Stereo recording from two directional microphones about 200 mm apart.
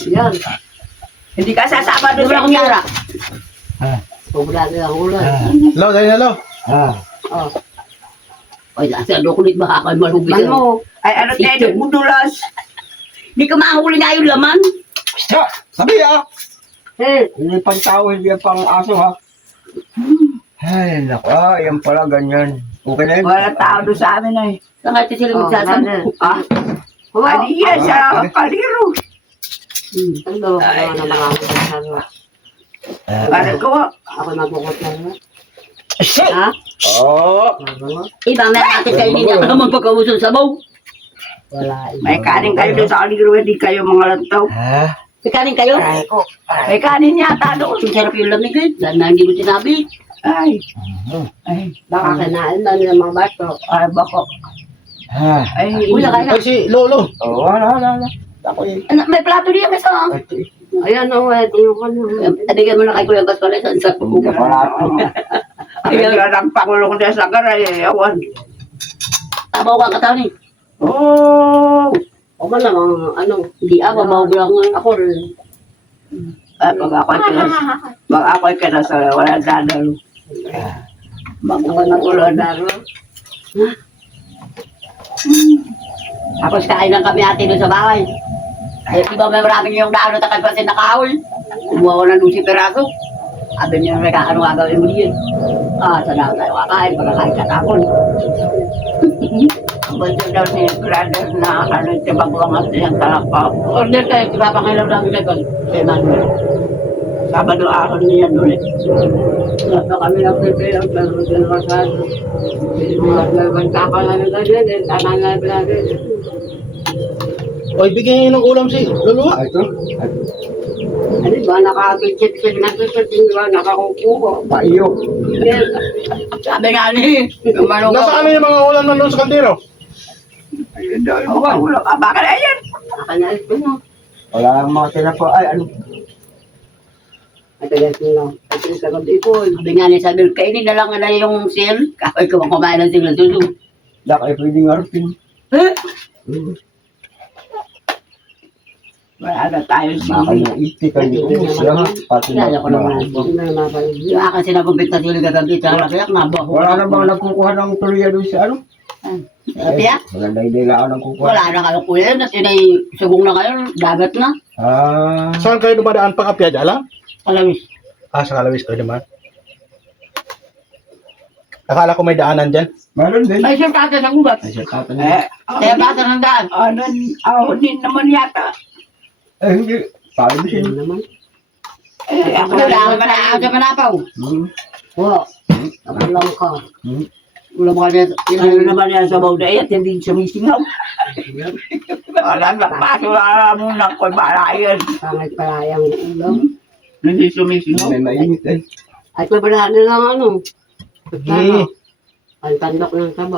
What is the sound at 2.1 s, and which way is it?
Speech, 10° right (ahead or behind).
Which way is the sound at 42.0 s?
Centre (ahead or behind).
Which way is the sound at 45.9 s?
25° right (ahead or behind).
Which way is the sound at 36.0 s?
45° right (ahead or behind).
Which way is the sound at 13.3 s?
10° right (ahead or behind).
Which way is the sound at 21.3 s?
55° right (ahead or behind).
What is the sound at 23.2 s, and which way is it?
Speech, centre (ahead or behind).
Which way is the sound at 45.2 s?
15° right (ahead or behind).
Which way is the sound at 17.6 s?
50° right (ahead or behind).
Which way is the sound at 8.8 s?
10° right (ahead or behind).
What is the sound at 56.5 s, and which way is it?
Speech, 30° left (ahead or behind).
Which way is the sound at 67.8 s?
Centre (ahead or behind).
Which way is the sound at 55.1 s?
25° right (ahead or behind).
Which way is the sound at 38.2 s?
10° right (ahead or behind).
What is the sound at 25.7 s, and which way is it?
Speech, 10° left (ahead or behind).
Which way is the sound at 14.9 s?
50° right (ahead or behind).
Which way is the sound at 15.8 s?
50° right (ahead or behind).